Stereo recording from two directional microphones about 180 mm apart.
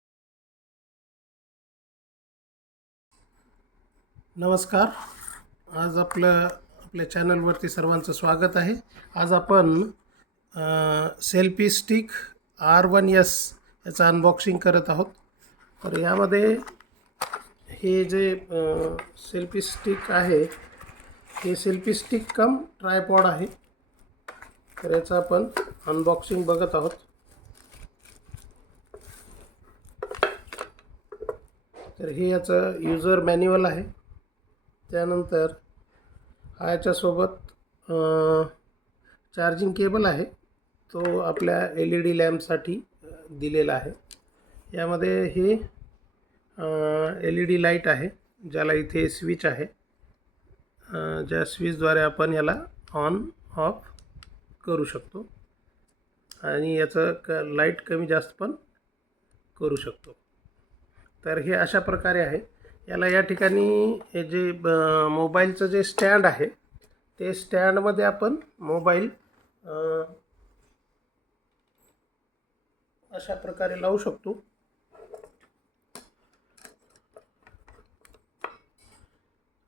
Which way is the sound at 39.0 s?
20° left (ahead or behind).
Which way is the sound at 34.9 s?
25° left (ahead or behind).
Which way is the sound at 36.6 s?
25° left (ahead or behind).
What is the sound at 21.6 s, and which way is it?
Dishes, 30° left (ahead or behind).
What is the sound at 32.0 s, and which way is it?
Dishes, 25° left (ahead or behind).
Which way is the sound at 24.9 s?
30° left (ahead or behind).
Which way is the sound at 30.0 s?
20° left (ahead or behind).